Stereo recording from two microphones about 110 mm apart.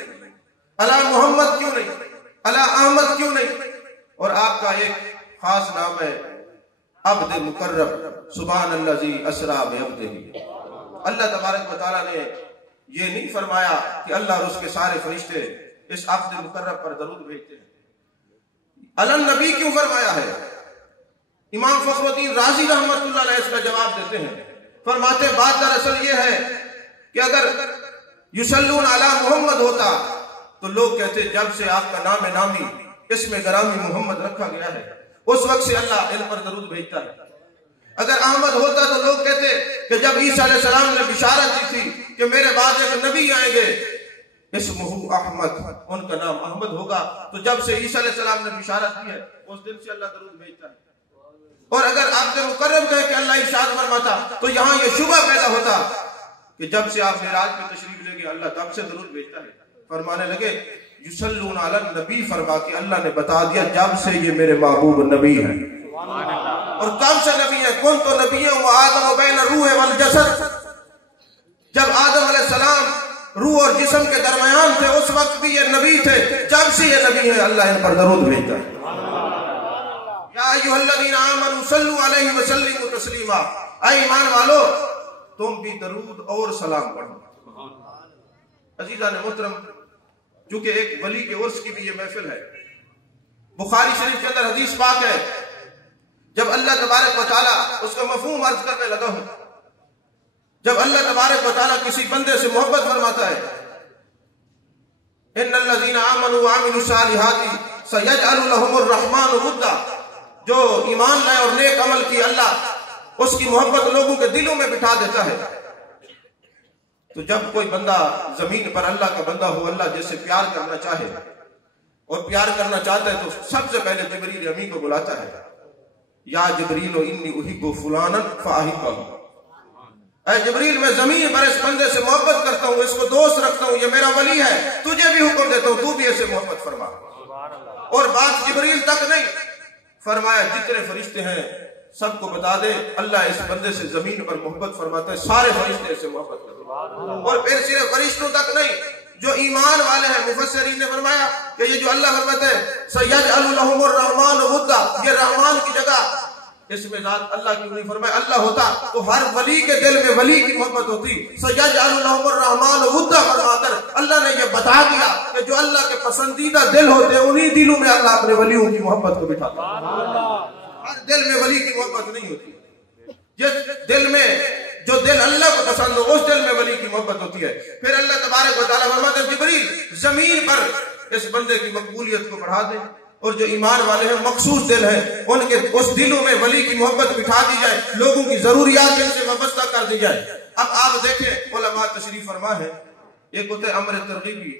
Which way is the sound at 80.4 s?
25° right (ahead or behind).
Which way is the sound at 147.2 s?
25° right (ahead or behind).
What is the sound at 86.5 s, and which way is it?
A man's voice, 25° right (ahead or behind).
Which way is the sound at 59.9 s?
25° right (ahead or behind).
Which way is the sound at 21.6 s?
25° right (ahead or behind).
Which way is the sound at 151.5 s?
25° right (ahead or behind).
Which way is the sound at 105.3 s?
25° right (ahead or behind).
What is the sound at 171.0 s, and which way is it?
A man's voice, 25° right (ahead or behind).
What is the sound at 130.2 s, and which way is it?
A man's voice, 25° right (ahead or behind).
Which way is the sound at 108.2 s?
25° right (ahead or behind).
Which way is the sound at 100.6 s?
25° right (ahead or behind).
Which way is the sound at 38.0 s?
25° right (ahead or behind).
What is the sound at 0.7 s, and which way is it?
A man's voice, 25° right (ahead or behind).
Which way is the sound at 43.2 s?
25° right (ahead or behind).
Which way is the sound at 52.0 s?
25° right (ahead or behind).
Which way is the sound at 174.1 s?
25° right (ahead or behind).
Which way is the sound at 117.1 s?
25° right (ahead or behind).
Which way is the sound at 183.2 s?
25° right (ahead or behind).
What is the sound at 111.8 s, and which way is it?
A man's voice, 25° right (ahead or behind).